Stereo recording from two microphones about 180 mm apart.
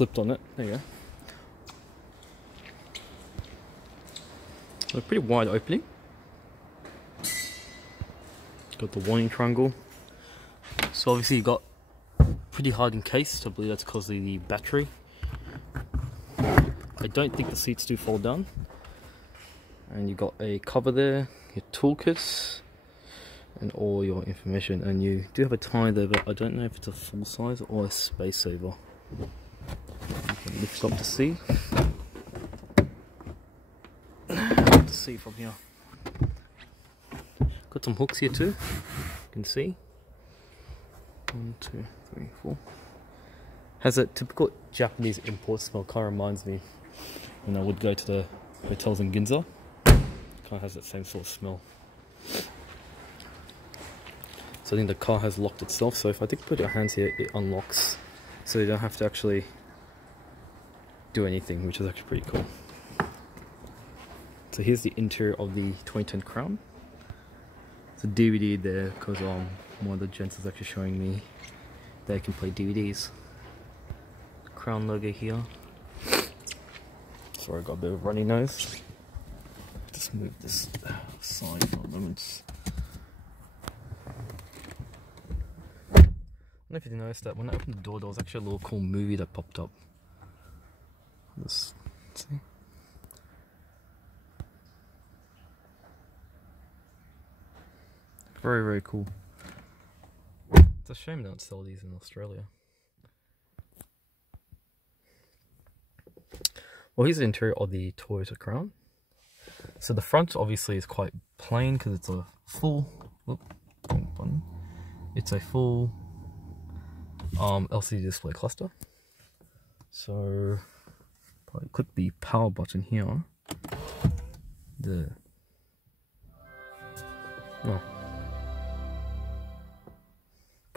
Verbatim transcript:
Flipped on it. There you go. So a pretty wide opening. Got the warning triangle. So obviously you got pretty hard encased. I believe that's because of the battery. I don't think the seats do fold down. And you got a cover there, your toolkits, and all your information. And you do have a tie there, but I don't know if it's a full size or a space saver. You can lift up to see. To see from here. Got some hooks here too. You can see. One, two, three, four. Has a typical Japanese import smell. Kind of reminds me when I would go to the hotels in Ginza. Kind of has that same sort of smell. So I think the car has locked itself. So if I think put your hands here, it unlocks. So you don't have to actually do anything, which is actually pretty cool. So here's the interior of the twenty ten Crown. It's a D V D there because um, one of the gents is actually showing me they can play D V Ds. Crown logo here. Sorry, I got a bit of a runny nose. Just move this side for a moment. I don't know if you noticed that when I opened the door, there was actually a little cool movie that popped up. Let's see. Very, very cool. It's a shame they don't sell these in Australia. Well, here's the interior of the Toyota Crown. So the front obviously is quite plain because it's a full, whoop, button. It's a full um, L C D display cluster. So I click the power button here. The oh.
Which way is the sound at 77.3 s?
25° left (ahead or behind).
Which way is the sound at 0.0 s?
35° left (ahead or behind).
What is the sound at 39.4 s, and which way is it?
Speech, 10° left (ahead or behind).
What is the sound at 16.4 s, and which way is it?
Vehicle, 15° left (ahead or behind).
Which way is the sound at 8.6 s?
5° left (ahead or behind).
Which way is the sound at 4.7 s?
5° left (ahead or behind).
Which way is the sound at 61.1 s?
25° left (ahead or behind).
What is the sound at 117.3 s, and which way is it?
Speech, centre (ahead or behind).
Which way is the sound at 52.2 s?
35° left (ahead or behind).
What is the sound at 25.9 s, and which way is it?
Speech, 35° left (ahead or behind).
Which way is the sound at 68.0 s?
5° left (ahead or behind).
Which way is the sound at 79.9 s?
45° left (ahead or behind).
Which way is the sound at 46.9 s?
40° left (ahead or behind).